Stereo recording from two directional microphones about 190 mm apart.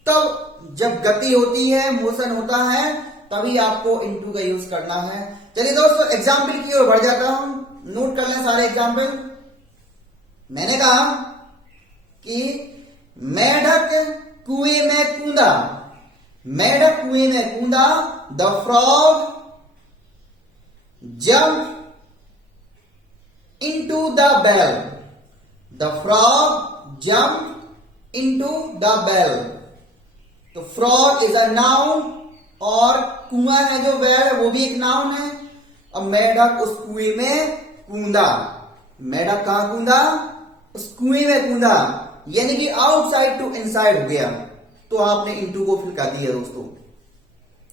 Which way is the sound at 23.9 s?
25° right (ahead or behind).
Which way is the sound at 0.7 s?
20° right (ahead or behind).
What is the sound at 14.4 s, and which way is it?
Speech, 20° right (ahead or behind).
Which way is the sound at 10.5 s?
20° right (ahead or behind).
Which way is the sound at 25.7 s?
25° right (ahead or behind).